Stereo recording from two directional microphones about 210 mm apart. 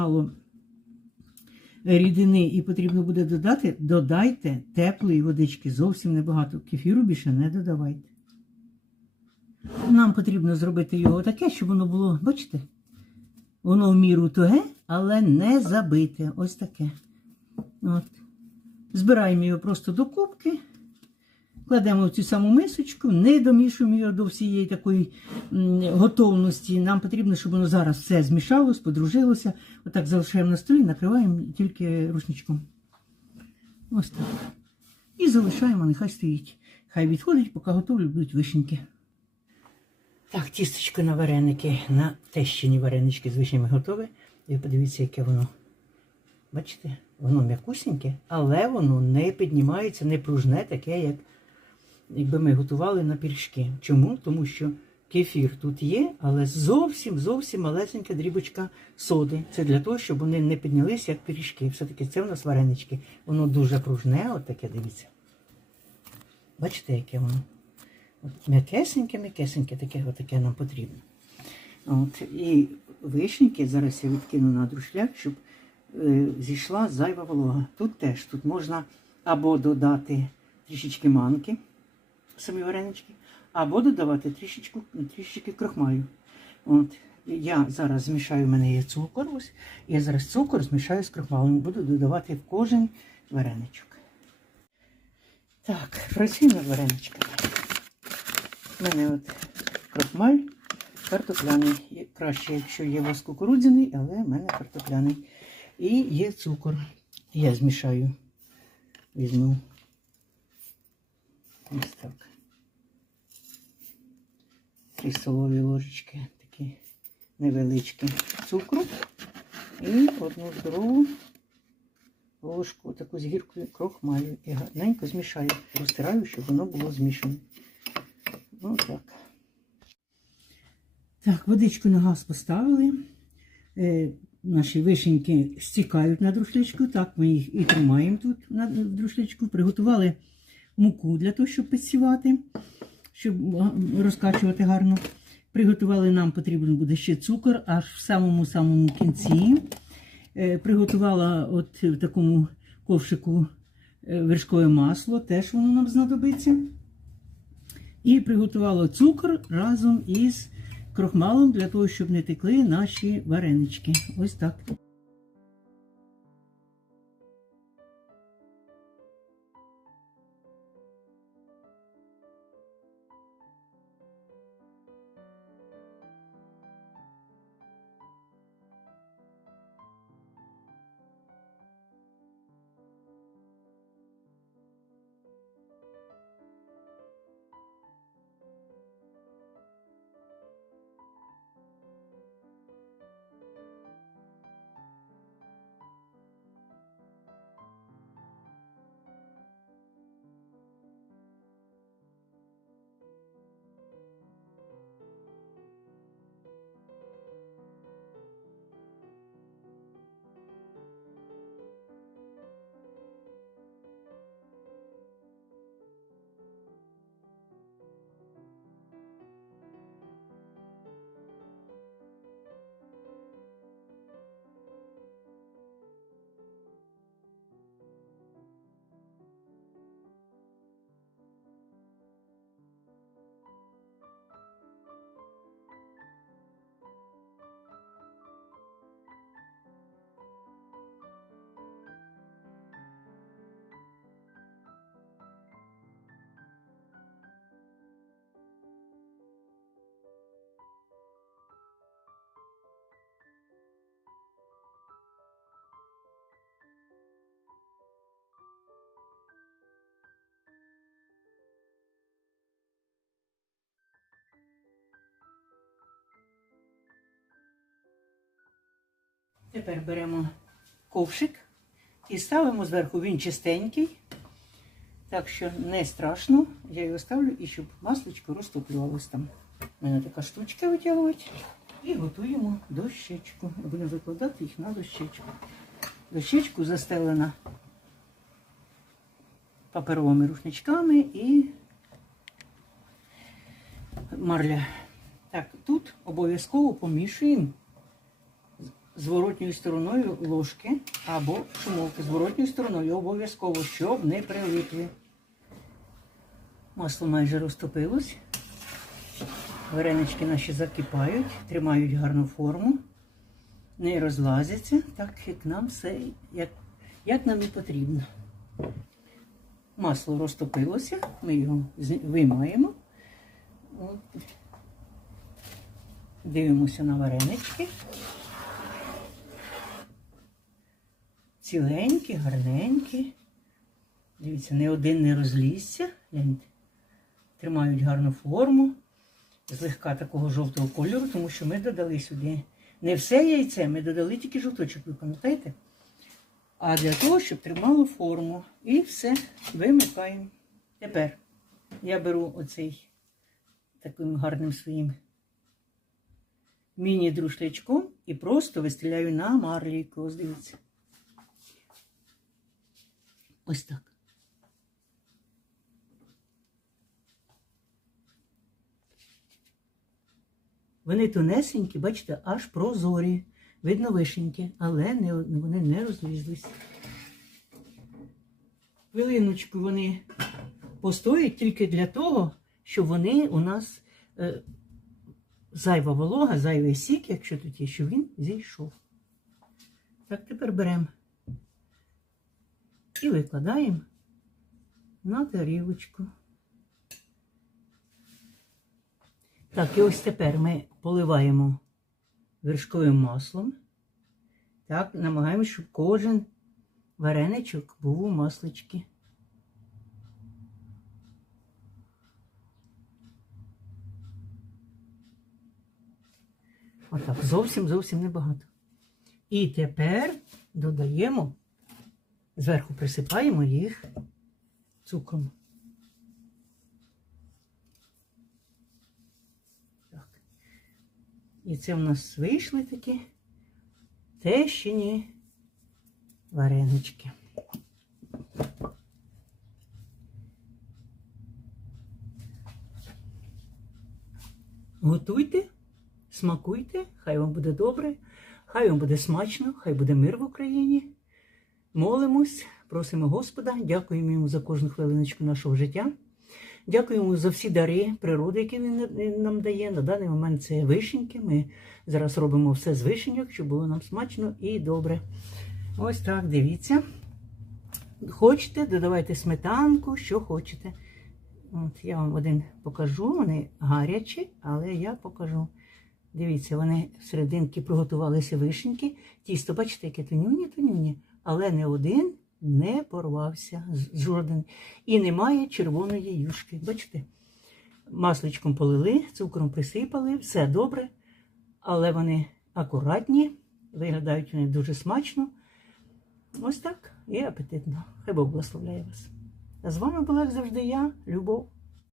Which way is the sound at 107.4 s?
15° left (ahead or behind).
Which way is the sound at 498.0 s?
10° right (ahead or behind).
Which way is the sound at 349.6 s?
35° left (ahead or behind).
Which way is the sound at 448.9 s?
5° right (ahead or behind).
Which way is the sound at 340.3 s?
Centre (ahead or behind).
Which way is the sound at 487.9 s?
10° right (ahead or behind).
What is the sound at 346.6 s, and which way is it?
Speech, 45° left (ahead or behind).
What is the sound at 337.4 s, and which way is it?
Speech, centre (ahead or behind).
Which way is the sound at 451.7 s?
5° left (ahead or behind).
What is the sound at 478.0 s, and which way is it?
Speech, 10° right (ahead or behind).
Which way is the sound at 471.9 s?
10° right (ahead or behind).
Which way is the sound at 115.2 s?
15° left (ahead or behind).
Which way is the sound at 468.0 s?
10° right (ahead or behind).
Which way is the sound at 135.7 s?
15° right (ahead or behind).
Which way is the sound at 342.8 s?
Centre (ahead or behind).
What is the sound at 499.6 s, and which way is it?
Speech, 5° right (ahead or behind).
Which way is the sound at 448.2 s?
10° right (ahead or behind).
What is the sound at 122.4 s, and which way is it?
Speech, 10° left (ahead or behind).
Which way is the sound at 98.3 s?
Centre (ahead or behind).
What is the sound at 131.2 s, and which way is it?
Speech, 15° right (ahead or behind).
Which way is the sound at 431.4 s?
15° right (ahead or behind).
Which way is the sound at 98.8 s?
15° left (ahead or behind).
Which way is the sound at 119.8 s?
Centre (ahead or behind).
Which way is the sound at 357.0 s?
5° left (ahead or behind).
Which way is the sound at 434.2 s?
10° right (ahead or behind).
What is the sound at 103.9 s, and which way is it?
Speech, 30° left (ahead or behind).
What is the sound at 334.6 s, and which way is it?
Speech, 5° left (ahead or behind).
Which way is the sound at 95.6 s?
25° left (ahead or behind).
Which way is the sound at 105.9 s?
5° left (ahead or behind).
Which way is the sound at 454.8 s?
Centre (ahead or behind).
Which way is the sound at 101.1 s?
10° left (ahead or behind).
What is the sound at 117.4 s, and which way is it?
Speech, 10° left (ahead or behind).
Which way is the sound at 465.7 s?
10° right (ahead or behind).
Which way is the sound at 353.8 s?
5° left (ahead or behind).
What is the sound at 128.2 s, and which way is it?
Dishes, 15° left (ahead or behind).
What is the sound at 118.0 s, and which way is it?
Speech, centre (ahead or behind).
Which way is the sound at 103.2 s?
15° left (ahead or behind).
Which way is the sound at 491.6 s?
10° right (ahead or behind).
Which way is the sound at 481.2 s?
10° right (ahead or behind).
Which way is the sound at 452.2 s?
10° right (ahead or behind).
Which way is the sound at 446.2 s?
5° right (ahead or behind).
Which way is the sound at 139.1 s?
5° right (ahead or behind).